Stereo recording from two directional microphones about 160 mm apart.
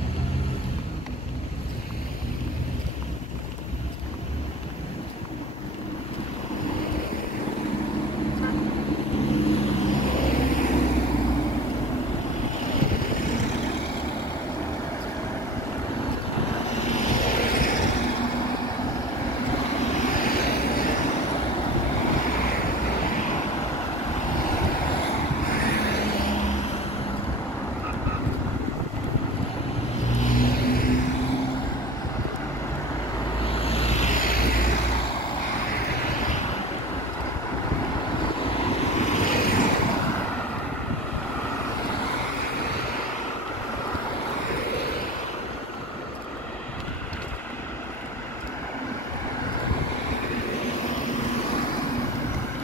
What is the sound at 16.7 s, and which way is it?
Vehicle, 45° left (ahead or behind).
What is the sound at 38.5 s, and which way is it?
Vehicle, 40° left (ahead or behind).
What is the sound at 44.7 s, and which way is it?
Vehicle, 85° left.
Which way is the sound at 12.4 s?
50° left (ahead or behind).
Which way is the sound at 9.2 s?
40° left (ahead or behind).